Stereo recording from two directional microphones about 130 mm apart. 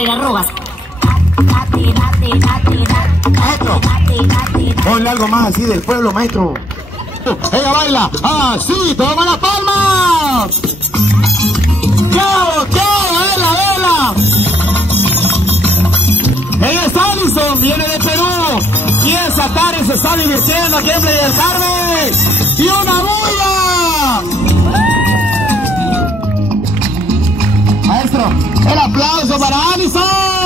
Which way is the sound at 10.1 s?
Centre (ahead or behind).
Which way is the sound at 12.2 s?
5° left (ahead or behind).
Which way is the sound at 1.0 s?
15° left (ahead or behind).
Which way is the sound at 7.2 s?
15° left (ahead or behind).